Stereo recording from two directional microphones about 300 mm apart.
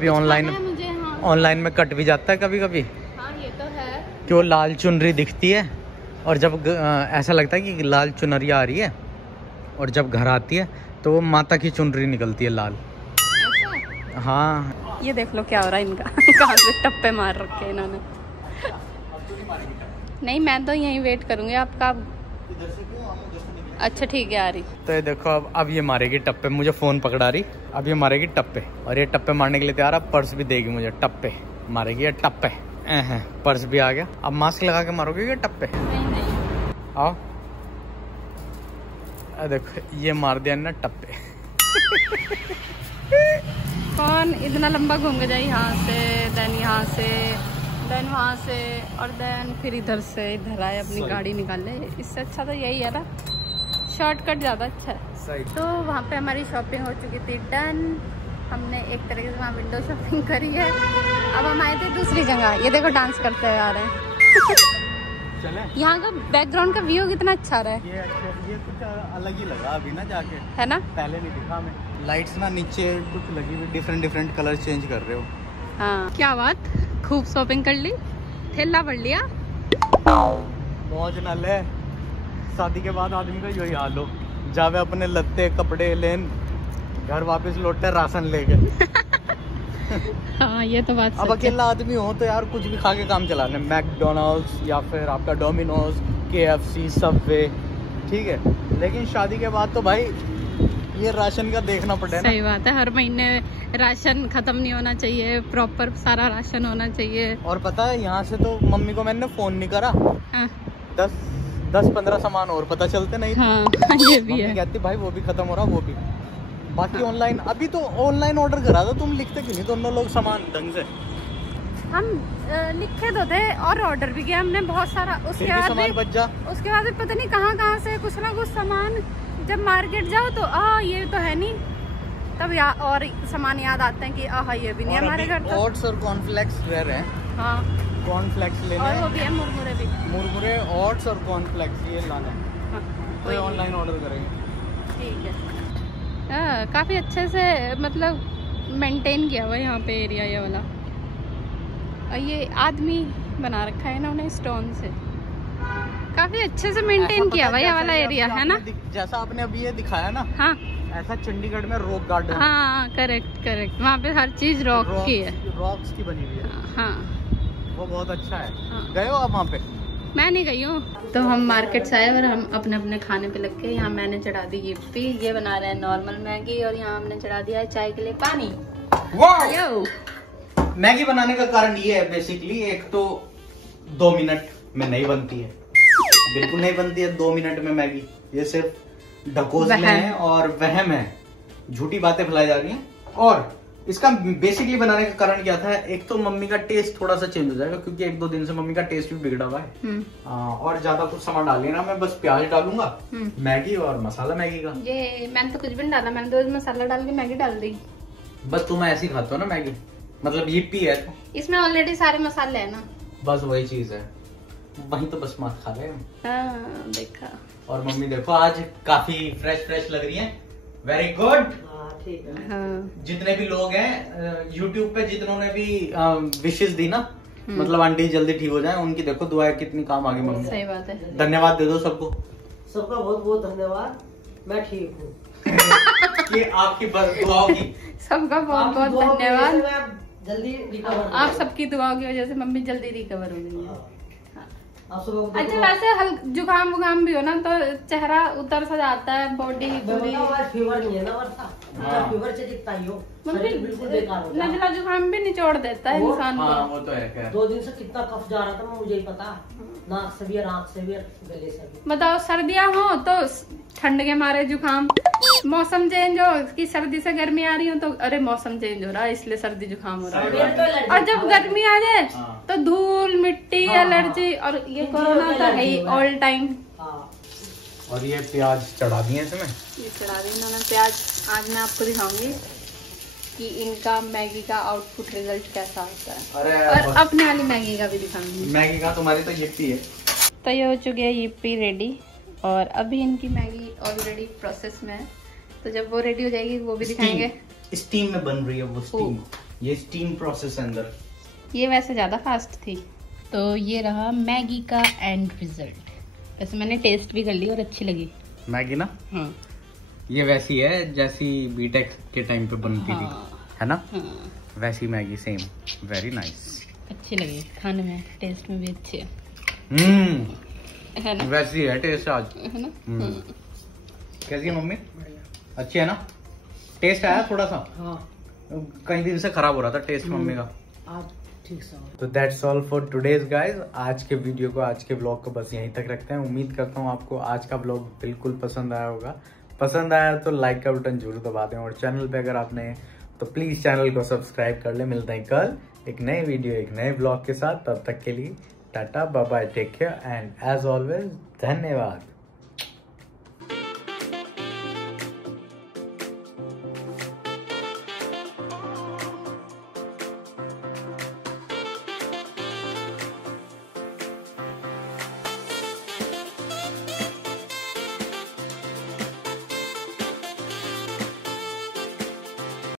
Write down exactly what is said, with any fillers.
Online online में cut भी जाता है कभी कभी। हाँ ये तो है कि वो लाल चुनरी दिखती है और जब ऐसा लगता है कि लाल चुनरिया आ रही है और जब घर आती है तो वो माता की चुनरी निकलती है लाल। हाँ ये देख लो क्या हो रहा है इनका कहाँ से टप्पे मार रखे हैं इन्होंने। नहीं मैं तो यहीं वेट करूँगी आपका। अच्छा ठीक है आ रही। तो ये देखो अब अब ये मारेगी टप्पे, मुझे फ़ोन पकड़ा रही, अब ये मारेगी टप्पे और ये टप्पे मारने के लिए तैयार। अब पर्स भी देगी मुझे, टप्पे मारेगी ये टप्पे। है पर्स भी आ गया। अब मास्क लगा के मारोगे ये टप्पे? नहीं नहीं आओ देखो ये मार दिया ना टप्पे। कौन इतना लंबा घूम के जाए, यहाँ से देन यहाँ से देन वहाँ से और देन फिर इधर से इधर आए अपनी गाड़ी निकाल ले। इससे अच्छा तो यही है ना, शॉर्टकट ज़्यादा अच्छा है। सही। तो वहाँ पे हमारी शॉपिंग हो चुकी थी डन। हमने एक तरीके से वहाँ विंडो शॉपिंग करी है। अब हम आए थे दूसरी जगह। ये देखो डांस करते हुए आ रहे हैं। यहाँ का बैकग्राउंड का व्यू कितना अच्छा आ रहा है। ये, ये कुछ अलग ही लगा अभी ना जाके, है ना, पहले नहीं दिखा हमें। लाइट्स ना नीचे कुछ लगी हुई, डिफरेंट डिफरेंट कलर चेंज कर रहे हो। हाँ क्या बात, खूब शॉपिंग कर ली, थैला भर लिया। मौज न ले, शादी के बाद आदमी का यही हाल हो जावे, अपने लत्ते कपड़े लेन घर वापस लौटते राशन लेके। हाँ ये तो बात। अब अकेला आदमी हो तो यार कुछ भी खा के काम चला लें, मैकडोनल्ड्स या फिर आपका डोमिनोज, के एफ सी, सबवे, ठीक है। लेकिन शादी के बाद तो भाई ये राशन का देखना पड़ेगा। सही बात है, हर महीने राशन खत्म नहीं होना चाहिए, प्रॉपर सारा राशन होना चाहिए। और पता है यहाँ से तो मम्मी को मैंने फोन नहीं करा, हाँ। दस दस पंद्रह सामान और पता चलते नहीं। हाँ, ये भी है। कहती भाई वो भी खत्म हो रहा, वो भी बाकी ऑनलाइन। हाँ। अभी तो ऑनलाइन ऑर्डर करा था, तुम लिखते क्यों नहीं दोनों लोग सामान ढंग से? हम लिखे तो थे और ऑर्डर भी किया हमने बहुत सारा। उसके बाद भी उसके बाद भी पता नहीं कहाँ कहाँ से कुछ ना कुछ सामान, जब मार्केट जाओ तो आ ये तो है नहीं, तब या और सामान याद आते हैं कि आह ये भी नहीं हमारे घर। तो ओट्स और कॉर्नफ्लेक्स रह रहे हैं। हाँ कॉर्नफ्लेक्स लेने और वो भी है, मुरमुरे भी, मुरमुरे ओट्स और कॉर्नफ्लेक्स ये लाना है। हाँ, तो ऑनलाइन ऑर्डर करेंगे। ठीक है। हाँ काफ़ी अच्छे से मतलब मेंटेन किया हुआ है यहाँ पे एरिया ये वाला। और ये आदमी बना रखा है इन्होंने स्टोन से, काफी अच्छे से मेंटेन किया हुआ ये वाला एरिया, है ना, जैसा आपने अभी ये दिखाया ना। हाँ ऐसा चंडीगढ़ में रॉक गार्डन। हाँ करेक्ट करेक्ट, वहाँ पे हर चीज रॉक की है, रॉक्स की बनी हुई है। हाँ वो बहुत अच्छा है। हाँ। गए हो आप वहाँ पे? मैं नहीं गई हूँ। तो हम मार्केट से आए और हम अपने अपने खाने पे लग गए। यहाँ मैंने चढ़ा दी गिफ्टी, ये बना रहे हैं नॉर्मल मैगी, और यहाँ हमने चढ़ा दिया है चाय के लिए पानी। मैगी बनाने का कारण ये है बेसिकली, एक तो दो मिनट में नहीं बनती है, बिल्कुल नहीं बनती है दो मिनट में मैगी। ये सिर्फ ढकोसले हैं और वहम है, झूठी बातें फैलाई जा रही हैं। और इसका बेसिकली बनाने का कारण क्या था, एक तो मम्मी का टेस्ट थोड़ा सा चेंज हो जाएगा क्योंकि एक दो दिन से मम्मी का टेस्ट भी बिगड़ा हुआ है। आ, और ज्यादा कुछ सामान डाल लेना, मैं बस प्याज डालूंगा, मैगी और मसाला मैगी का। ये मैंने तो कुछ भी नहीं डाला, मैंने तो मसाला डाल के मैगी डाल दी। बस तुम ऐसे ही खाते हो ना मैगी, मतलब यिप्पी है तो। इसमें ऑलरेडी सारे मसाले है ना, बस वही चीज है, वही तो बस मत खा रहे हम। देखा। और मम्मी देखो आज काफी फ्रेश फ्रेश लग रही है, वेरी गुड। हाँ। जितने भी लोग हैं यूट्यूब पे, जितनों ने भी विशेष दी ना, मतलब आंटी जल्दी ठीक हो जाए, उनकी देखो दुआएं कितनी काम आगे मम्मी। सही बात है, धन्यवाद दे दो सबको, सबका बहुत बहुत धन्यवाद, मैं ठीक हूँ। ये आपकी दुआओं की, सबका बहुत बहुत धन्यवाद, जल्दी रिकवर। आप सबकी दुआओं की वजह से मम्मी जल्दी रिकवर हो गई है। अच्छा वैसे हल्का जुकाम वुकाम भी हो ना तो चेहरा उतर सा जाता है, बॉडी पूरी। फीवर नहीं है ना वर्षा, फीवर से दिखता ही हो, शरीर बिल्कुल बेकार हो जाता है। नजला जुकाम भी निचोड़ देता है इंसान को। हाँ, वो तो है क्या। दो दिन से कितना कफ जा रहा था मुझे ही पता, नाक से भी, आँख से भी, गले से भी। बताओ सर्दियाँ हो तो ठंड के मारे जुकाम, मौसम चेंज हो कि सर्दी से गर्मी आ रही हो तो अरे मौसम चेंज हो रहा है इसलिए सर्दी जुकाम हो रहा है, और जब गर्मी आ जाए तो धूल मिट्टी एलर्जी, और ये कोरोना तो है ही ऑल टाइम। और ये प्याज चढ़ा दिए इसमें, ये चढ़ा दी मैंने प्याज। आज मैं आपको दिखाऊंगी कि इनका मैगी का आउटपुट रिजल्ट कैसा होता है। अरे और अपने वाली मैगी का भी दिखाऊंगी। मैगी का तुम्हारी तो यिप्पी है। तो ये हो चुकी है यिप्पी रेडी, और अभी इनकी मैगी ऑलरेडी प्रोसेस में है, तो जब वो रेडी हो जाएगी वो भी दिखाएंगे। स्टीम में बन रही है वो, स्टीम, ये स्टीम प्रोसेस अंदर। ये वैसे ज्यादा फास्ट थी। तो ये रहा मैगी का एंड रिजल्ट। वैसे मैंने टेस्ट भी कर ली और अच्छी लगी मैगी ना। हाँ। ये वैसी है जैसी बीटेक के टाइम पे बनती हाँ। थी, है ना। हाँ। वैसी मैगी सेम, वेरी नाइस, अच्छी लगी खाने में, टेस्ट में भी अच्छी है। हम्म है ना, वैसी है टेस्ट आज, है ना। कैसी है मम्मी, अच्छी है ना। टेस्ट आया थोड़ा सा, हाँ। कई दिन से खराब हो रहा था टेस्ट मम्मी का, आज ठीक सा। तो that's all for today's guys. आज के वीडियो को, आज के ब्लॉग को बस यहीं तक रखते हैं। उम्मीद करता हूँ आपको आज का ब्लॉग बिल्कुल पसंद आया होगा। पसंद आया तो लाइक का बटन जरूर दबा दें, और चैनल पे अगर आपने तो प्लीज चैनल को सब्सक्राइब कर ले। मिलते हैं कल एक नए वीडियो, एक नए ब्लॉग के साथ। तब तक के लिए Tata, bye bye, take care, and as always धन्यवाद।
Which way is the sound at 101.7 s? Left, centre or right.
Centre.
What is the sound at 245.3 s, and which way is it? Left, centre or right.
A woman's voice, centre.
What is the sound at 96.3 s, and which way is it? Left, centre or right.
Speech, left.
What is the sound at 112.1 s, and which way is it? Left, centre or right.
Speech, centre.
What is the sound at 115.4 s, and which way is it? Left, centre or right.
Speech, centre.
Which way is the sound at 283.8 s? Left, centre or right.
Centre.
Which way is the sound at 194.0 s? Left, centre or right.
Centre.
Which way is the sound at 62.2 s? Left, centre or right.
Centre.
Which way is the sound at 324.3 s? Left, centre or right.
Centre.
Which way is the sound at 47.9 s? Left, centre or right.
Centre.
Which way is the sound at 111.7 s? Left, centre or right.
Centre.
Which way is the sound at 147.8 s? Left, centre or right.
Centre.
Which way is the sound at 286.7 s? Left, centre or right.
Centre.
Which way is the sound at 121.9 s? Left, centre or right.
Centre.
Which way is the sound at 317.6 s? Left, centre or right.
Centre.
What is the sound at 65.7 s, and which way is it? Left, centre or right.
Speech, centre.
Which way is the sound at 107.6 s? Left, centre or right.
Centre.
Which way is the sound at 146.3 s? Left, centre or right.
Centre.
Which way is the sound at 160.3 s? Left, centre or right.
Centre.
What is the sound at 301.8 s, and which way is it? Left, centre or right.
A woman's voice, centre.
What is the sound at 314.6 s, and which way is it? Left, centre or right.
Speech, centre.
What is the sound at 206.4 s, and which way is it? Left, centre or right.
Speech, centre.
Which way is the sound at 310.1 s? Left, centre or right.
Centre.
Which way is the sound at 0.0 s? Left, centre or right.
Centre.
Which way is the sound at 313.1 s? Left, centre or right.
Centre.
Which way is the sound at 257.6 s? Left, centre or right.
Centre.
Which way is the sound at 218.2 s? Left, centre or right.
Centre.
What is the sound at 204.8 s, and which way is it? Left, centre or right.
A woman's voice, centre.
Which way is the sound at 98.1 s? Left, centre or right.
Centre.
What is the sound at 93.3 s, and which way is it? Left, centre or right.
Speech, centre.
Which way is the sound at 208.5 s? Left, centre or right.
Centre.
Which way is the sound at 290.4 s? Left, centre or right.
Centre.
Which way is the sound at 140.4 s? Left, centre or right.
Centre.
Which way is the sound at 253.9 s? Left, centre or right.
Centre.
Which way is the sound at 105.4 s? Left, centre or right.
Centre.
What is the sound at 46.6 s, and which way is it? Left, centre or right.
Vehicle, centre.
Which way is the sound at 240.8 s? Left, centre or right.
Centre.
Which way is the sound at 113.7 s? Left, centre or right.
Centre.